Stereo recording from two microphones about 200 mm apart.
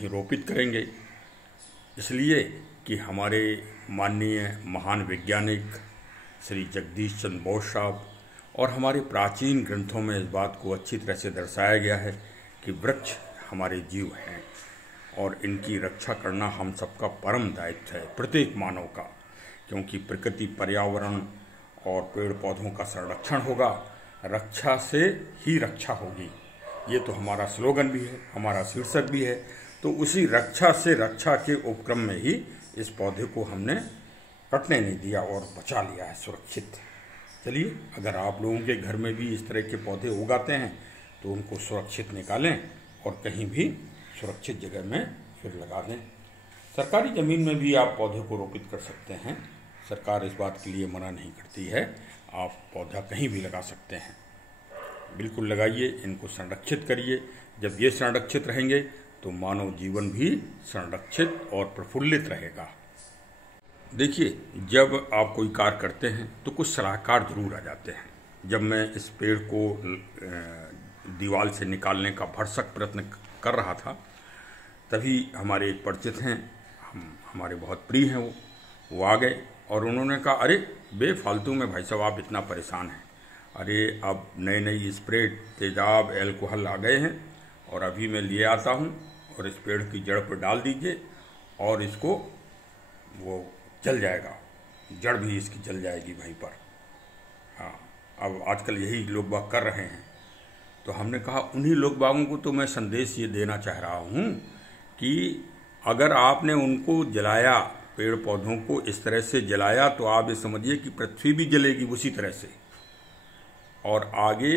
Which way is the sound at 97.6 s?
10° left (ahead or behind).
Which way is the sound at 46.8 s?
10° right (ahead or behind).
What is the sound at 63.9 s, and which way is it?
A man's voice, centre (ahead or behind).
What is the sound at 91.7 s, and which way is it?
Speech, 15° left (ahead or behind).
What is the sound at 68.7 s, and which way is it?
Speech, 15° left (ahead or behind).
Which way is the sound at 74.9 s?
15° left (ahead or behind).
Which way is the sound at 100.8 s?
10° left (ahead or behind).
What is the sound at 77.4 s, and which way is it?
Speech, 10° left (ahead or behind).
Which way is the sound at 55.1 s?
5° left (ahead or behind).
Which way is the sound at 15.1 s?
15° left (ahead or behind).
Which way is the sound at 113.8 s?
10° left (ahead or behind).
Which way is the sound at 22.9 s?
15° left (ahead or behind).